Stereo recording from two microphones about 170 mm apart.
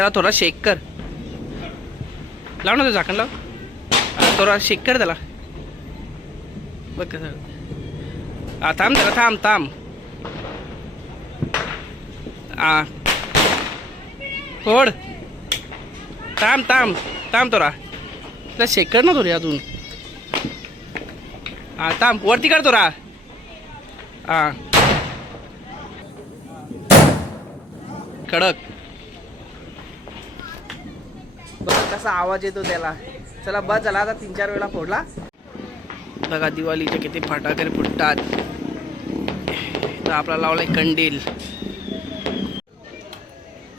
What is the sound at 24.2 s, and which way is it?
Speech, 5° left (ahead or behind).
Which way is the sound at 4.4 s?
10° right (ahead or behind).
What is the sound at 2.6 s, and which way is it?
Speech, 5° right (ahead or behind).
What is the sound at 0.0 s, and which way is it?
Speech, 10° right (ahead or behind).